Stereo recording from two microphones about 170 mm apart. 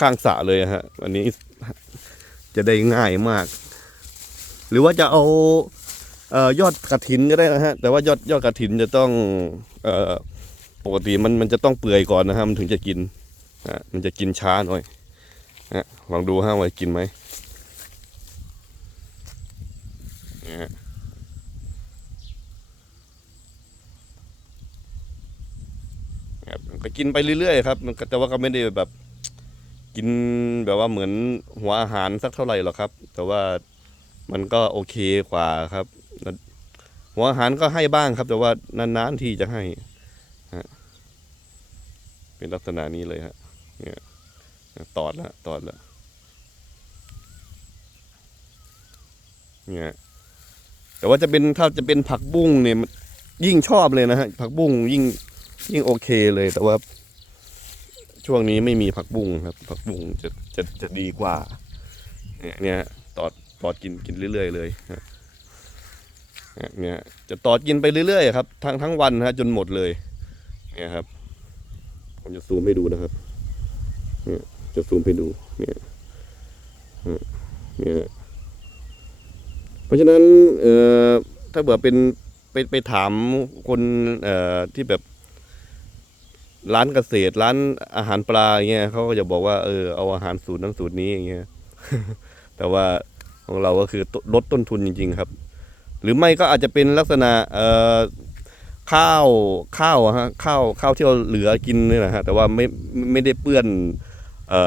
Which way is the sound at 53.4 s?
15° right (ahead or behind).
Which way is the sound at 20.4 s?
5° left (ahead or behind).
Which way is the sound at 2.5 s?
5° left (ahead or behind).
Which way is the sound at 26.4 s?
5° left (ahead or behind).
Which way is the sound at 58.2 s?
5° right (ahead or behind).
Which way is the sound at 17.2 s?
45° left (ahead or behind).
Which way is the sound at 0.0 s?
Centre (ahead or behind).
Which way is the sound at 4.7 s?
5° right (ahead or behind).